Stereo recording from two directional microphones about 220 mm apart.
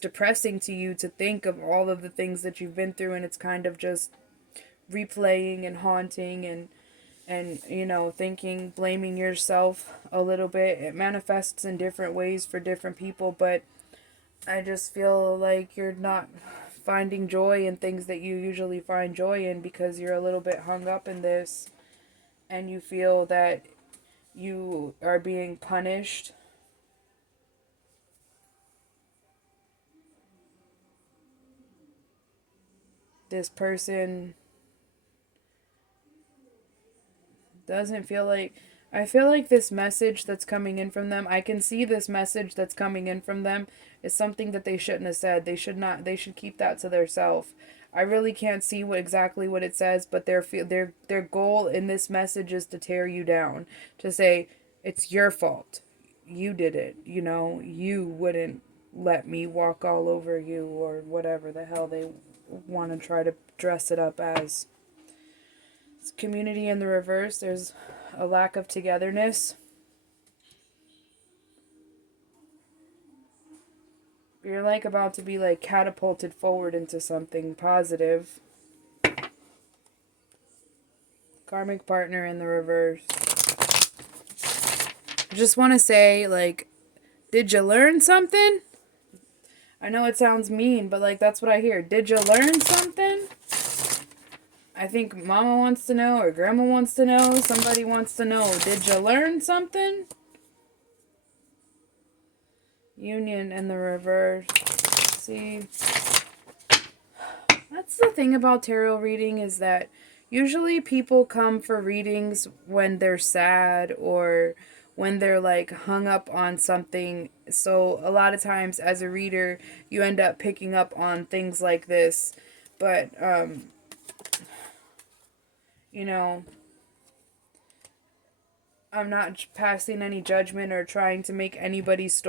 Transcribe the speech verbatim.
depressing to you to think of all of the things that you've been through, and it's kind of just replaying and haunting and and you know, thinking, blaming yourself a little bit. It manifests in different ways for different people, but I just feel like you're not finding joy in things that you usually find joy in because you're a little bit hung up in this, and you feel that you are being punished. This person doesn't feel like, I feel like this message that's coming in from them, I can see this message that's coming in from them is something that they shouldn't have said. They should not, they should keep that to themselves. I really can't see what exactly what it says, but their their their goal in this message is to tear you down, to say it's your fault. You did it, you know, you wouldn't let me walk all over you, or whatever the hell they want to try to dress it up as. It's community in the reverse. There's a lack of togetherness. You're like about to be like catapulted forward into something positive. Karmic partner in the reverse. I just want to say, like, did you learn something? I know it sounds mean, but like that's what I hear. Did you learn something? I think mama wants to know, or grandma wants to know, somebody wants to know. Did you learn something? Union in the reverse. See, that's the thing about tarot reading, is that usually people come for readings when they're sad or when they're like hung up on something. So a lot of times as a reader, you end up picking up on things like this. But, um, you know, I'm not passing any judgment or trying to make anybody's story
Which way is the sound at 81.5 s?
50° right (ahead or behind).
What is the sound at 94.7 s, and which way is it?
Speech, 55° right (ahead or behind).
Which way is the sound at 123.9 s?
25° right (ahead or behind).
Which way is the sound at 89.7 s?
55° right (ahead or behind).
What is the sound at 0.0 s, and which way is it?
Speech, 55° right (ahead or behind).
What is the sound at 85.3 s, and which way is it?
Speech, 55° right (ahead or behind).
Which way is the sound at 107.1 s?
50° right (ahead or behind).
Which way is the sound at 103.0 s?
50° right (ahead or behind).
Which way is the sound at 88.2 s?
55° right (ahead or behind).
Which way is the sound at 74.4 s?
50° right (ahead or behind).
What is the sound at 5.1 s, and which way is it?
Speech, 50° right (ahead or behind).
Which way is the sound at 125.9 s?
50° right (ahead or behind).